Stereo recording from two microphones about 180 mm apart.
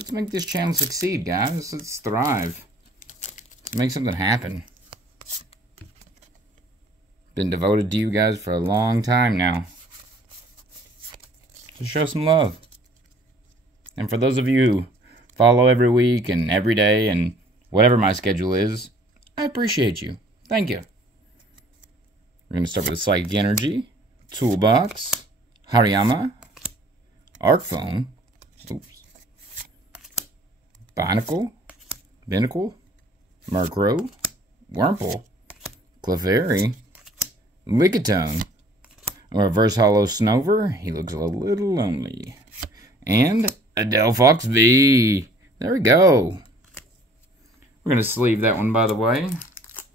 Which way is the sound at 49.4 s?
10° left (ahead or behind).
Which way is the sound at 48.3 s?
10° right (ahead or behind).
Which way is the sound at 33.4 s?
30° right (ahead or behind).